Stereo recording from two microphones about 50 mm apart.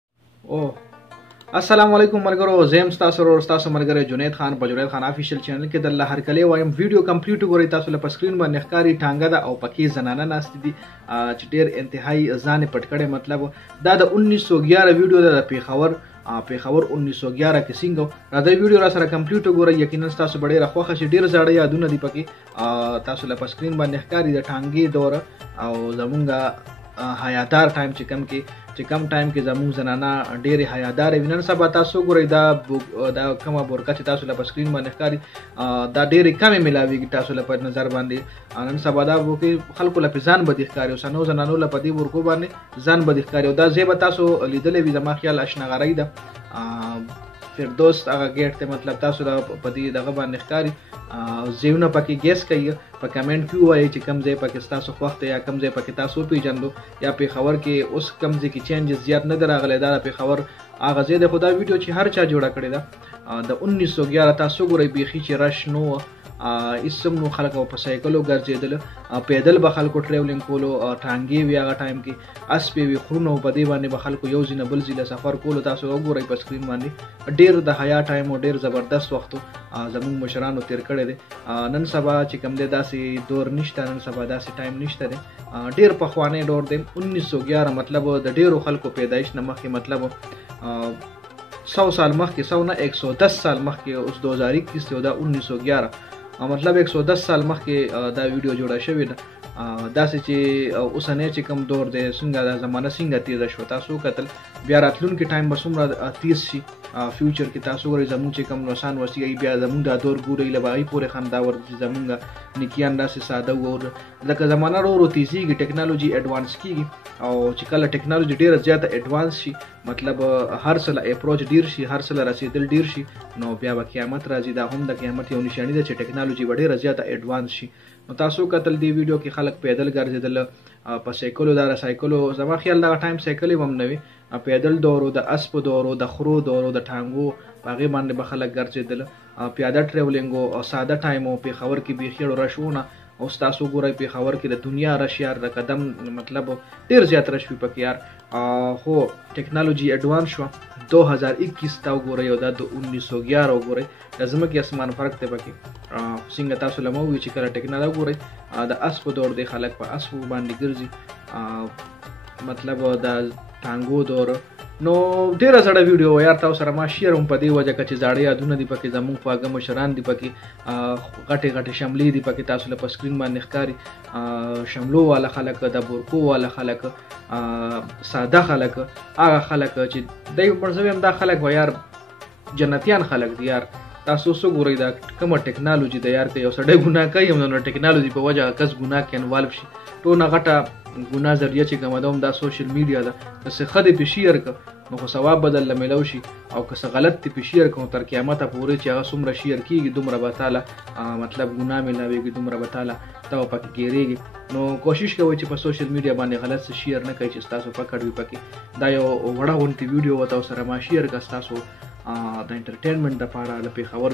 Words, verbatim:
ओ अस्सलाम वालेकुम मरगरो जेम स्तासर और स्तास मरगरे जुनैद खान पर जुनैद खान ऑफिशियल चैनल के दल्ला हर कले वायम वीडियो कंप्लीट हो रही तासुल पर स्क्रीन में नखकारी टांगा दा और पकी जनाना नास्ती दी चटेर इंतहाई जान पटकड़े मतलब दादा उन्नीस सौ ग्यारह वीडियो दादा पेखावर पेखावर उन्नीस सौ ग्यारह के सिंगो राधा वीडियो रा सारा कंप्लीट हो रही यकीनन तासु बड़े रखवा से ढेर जाड़े यादुन दी पकी तासुल पर स्क्रीन में नखकारी दा टांगी दौर और जमुंगा हयादार टाइम चिकम के चिकम टाइम के जमुंग जनाना डेरे हयादार विनन सब तासो गोरे दा दा कमा बोरका च तासुला पर स्क्रीन में नखकारी दा डेरे कमे मिलावी की तासुला पर नजर बांधे नन सब दा वो के खलको ला जान बदिखकारी सनो जनानो ला पदी बोरको बाने जान बदिखकारी दा जे बतासो लिदले भी जमा ख्याल आशना गराई दा फिर दोस्त आगा गेट ते मतलब तासुला पदी दगा बान नखकारी जीवना पकी गेस कहिए पर कमेंट क्यों आए कि कम जे पाकिस्तान सो वक्त या कम जे पाकिस्तान सो पी जंदो या पे खबर के उस कम जे की चेंजेस ज्यादा नजर आगले दा पे खबर आगा जे खुदा वीडियो छी हर चा जोड़ा करे दा द उन्नीस सौ ग्यारह तासो गोरे बेखी ची रश नो इसम नो खलक व साइकिलो गरजेदल पैदल बखल को ट्रेवलिंग कोलो टांगे भी आगा टाइम की अस पे भी खुरनो बदे बाने बखल को यो जिना बल जिला सफर कोलो तासो गोरे पर स्क्रीन माने डेर द हया टाइम और डेर जबरदस्त वक्त जमुन मशरान तेर करे दे नन सबा चिकम दे दासी दौर निश्ता नन सबा दासी टाइम निश्ता दे डेर पखवाने दौर दे उन्नीस सौ ग्यारह मतलब द डेरो खल को पैदाइश नमक के मतलब सौ साल मख के सौ ना एक सौ दस साल मख के उस दो हजार इक्कीस से उन्नीस सौ ग्यारह मतलब एक सौ दस साल मख के दा वीडियो जोड़ा शवी दासी ची उसने चिकम दौर दे सिंगा दा जमाना सिंगा तीर शोता सो कतल बिया रातलुन के टाइम बसुमरा तीस सी फ्यूचर की तासो रे जमू चिकम नोसान वसी आई बिया जमू दा दौर गुरे लबाई पूरे खानदावर जमूंगा निकियान दा से सादा और लका जमाना रो रो तीसी की टेक्नोलॉजी एडवांस की और चिकला टेक्नोलॉजी ढेर ज्यादा एडवांस शी मतलब हर सल अप्रोच डीर शी हर सल रसीदल डीर शी नो बिया क़यामत राजी दा हम दा क़यामत यो निशानी दा टेक्नोलॉजी ढेर ज्यादा एडवांस शी तासो कतल दी वीडियो के खलक पैदल गर्जेदल पर साइकिलो दारा साइकिलो जमा ख्याल दा टाइम साइकिल हम नवी पैदल दौरो द अस्प दौरो द खरो दौरो द टांगो बागे मानने बखलक गर्जेदल प्यादा ट्रेवलिंगो और सादा टाइमो पे खबर की बेखिड़ रशोना उस तासो गोरे पे खबर की दुनिया रश यार द कदम मतलब ढेर ज्यादा रश भी पक यार हो टेक्नोलॉजी एडवांस शो दो हजार इक्कीस ताव गोरे योदा दो उन्नीस सौ ग्यारह गोरे लजम के आसमान फर्क ते पकी सिंग तासो लमो वी चिकरा टेक्नोलॉजी गोरे द अस्प दौर दे खलक पर अस्प बांधी गिरजी मतलब द टांगो दौर नो ढेर सारा वीडियो यार ताव सर मा शेयर हम पदी वजह कचे जाड़े अधुना दी पके जमुंग फागा मशरान दी पके काटे काटे शमली दी पके तासुल पर स्क्रीन में नखकारी शमलो वाला खलक द बुरको वाला खलक सादा खलक आगा खलक ची दई मरजबे हम दा खलक यार जन्नतियान खलक दी यार तासो सो गोरे दा कम टेक्नोलॉजी द यार के सडे गुनाह कई हम टेक्नोलॉजी पे वजह कस गुनाह के इन्वॉल्व शी तो ना घटा गुना जरिया ची कमदम दा सोशल मीडिया दा कसे खदे पे शेयर का नो सवाब बदल मिलौशी और कसे गलत पे शेयर को तर क़यामत पूरे चा सुमरा शेयर की दुमरा बताला मतलब गुना मिलावेगी दुमरा बताला तब पक गेरेगी नो कोशिश करो ची पर सोशल मीडिया बाने गलत से शेयर न कई ची तासो पकड़ भी पकी दायो वड़ा होंती वीडियो बताओ सर मा शेयर का तासो द एंटरटेनमेंट द पारा ल पे खबर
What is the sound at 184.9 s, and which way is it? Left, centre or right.
Speech, right.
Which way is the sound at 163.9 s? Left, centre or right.
Right.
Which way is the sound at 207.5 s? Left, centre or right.
Centre.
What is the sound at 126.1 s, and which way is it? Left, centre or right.
Speech, right.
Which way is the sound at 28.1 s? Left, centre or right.
Right.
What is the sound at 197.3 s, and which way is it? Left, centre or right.
Speech, right.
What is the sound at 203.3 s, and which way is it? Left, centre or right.
Speech, right.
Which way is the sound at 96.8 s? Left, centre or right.
Right.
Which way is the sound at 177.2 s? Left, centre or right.
Centre.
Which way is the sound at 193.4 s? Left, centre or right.
Right.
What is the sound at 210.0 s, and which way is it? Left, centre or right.
Speech, right.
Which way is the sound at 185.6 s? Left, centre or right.
Right.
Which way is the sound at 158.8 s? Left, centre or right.
Right.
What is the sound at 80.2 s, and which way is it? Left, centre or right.
Speech, right.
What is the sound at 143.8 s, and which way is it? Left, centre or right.
Speech, right.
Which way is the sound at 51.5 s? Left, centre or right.
Right.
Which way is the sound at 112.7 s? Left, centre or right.
Right.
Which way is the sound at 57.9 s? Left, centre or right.
Right.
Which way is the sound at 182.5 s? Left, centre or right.
Right.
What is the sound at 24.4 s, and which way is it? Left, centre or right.
Music, centre.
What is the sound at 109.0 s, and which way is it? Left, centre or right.
Speech, right.